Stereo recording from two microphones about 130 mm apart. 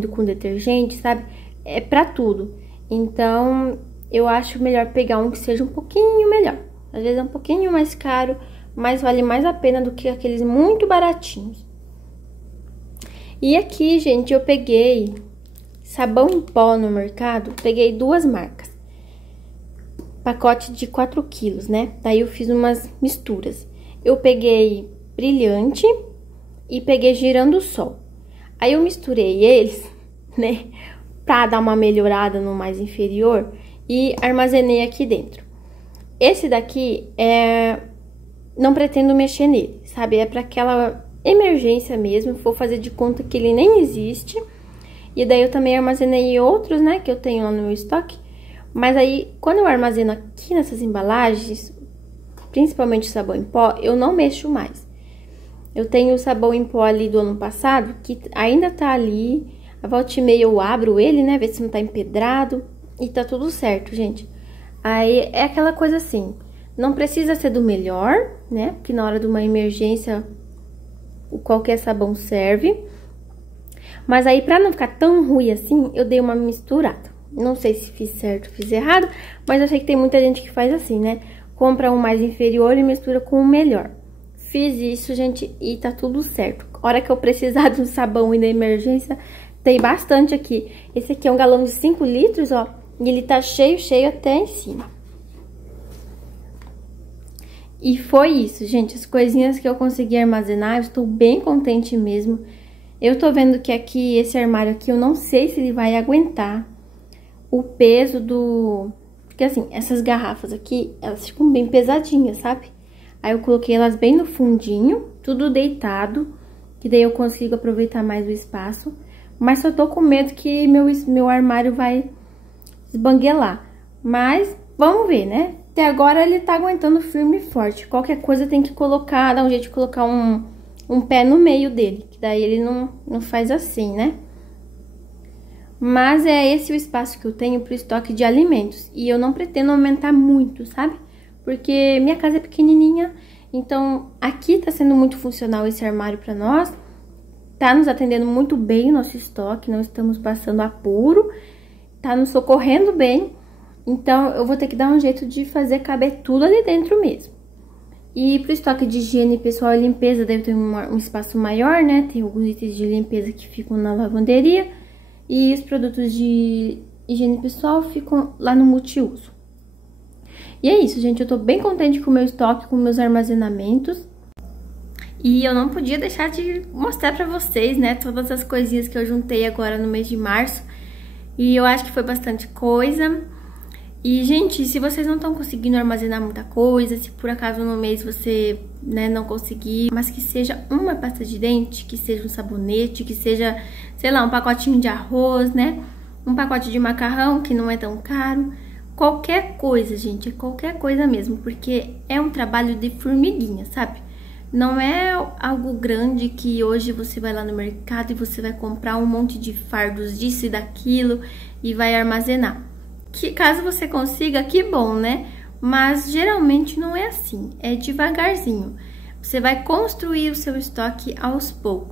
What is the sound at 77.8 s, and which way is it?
A woman's voice, 15° left (ahead or behind).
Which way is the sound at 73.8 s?
5° right (ahead or behind).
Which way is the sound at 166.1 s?
40° right (ahead or behind).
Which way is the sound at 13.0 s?
Centre (ahead or behind).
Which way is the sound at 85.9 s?
15° right (ahead or behind).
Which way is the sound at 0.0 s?
15° right (ahead or behind).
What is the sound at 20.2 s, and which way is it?
Speech, 5° right (ahead or behind).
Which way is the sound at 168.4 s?
10° right (ahead or behind).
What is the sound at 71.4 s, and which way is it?
A woman's voice, 15° right (ahead or behind).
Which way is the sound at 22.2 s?
5° right (ahead or behind).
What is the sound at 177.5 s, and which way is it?
A woman's voice, 10° left (ahead or behind).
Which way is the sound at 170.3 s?
10° right (ahead or behind).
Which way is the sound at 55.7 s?
5° right (ahead or behind).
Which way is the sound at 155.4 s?
25° right (ahead or behind).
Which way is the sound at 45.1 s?
10° right (ahead or behind).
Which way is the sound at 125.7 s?
25° right (ahead or behind).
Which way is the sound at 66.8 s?
5° right (ahead or behind).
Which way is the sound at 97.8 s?
10° right (ahead or behind).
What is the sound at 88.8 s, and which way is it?
A woman's voice, 15° right (ahead or behind).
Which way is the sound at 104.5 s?
20° right (ahead or behind).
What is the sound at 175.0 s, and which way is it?
Speech, 5° left (ahead or behind).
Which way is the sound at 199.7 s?
15° left (ahead or behind).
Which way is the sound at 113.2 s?
5° right (ahead or behind).